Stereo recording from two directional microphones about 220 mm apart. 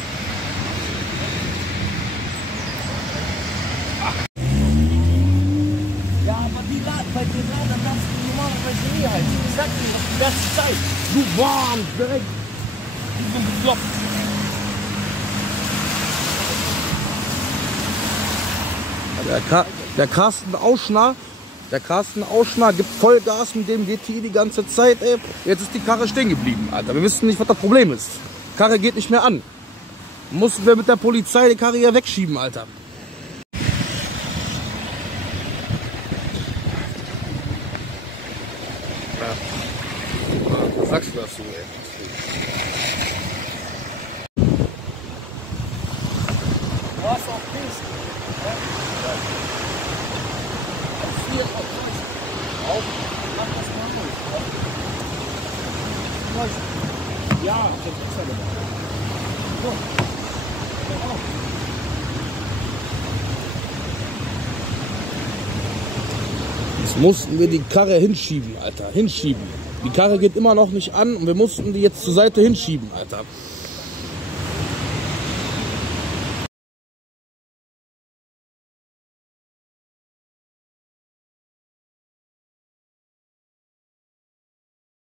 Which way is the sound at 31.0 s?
30° right (ahead or behind).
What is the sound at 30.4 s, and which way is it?
Speech, 20° right (ahead or behind).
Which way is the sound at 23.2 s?
30° right (ahead or behind).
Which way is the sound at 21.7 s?
Centre (ahead or behind).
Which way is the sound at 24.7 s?
20° right (ahead or behind).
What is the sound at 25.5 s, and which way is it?
Speech, centre (ahead or behind).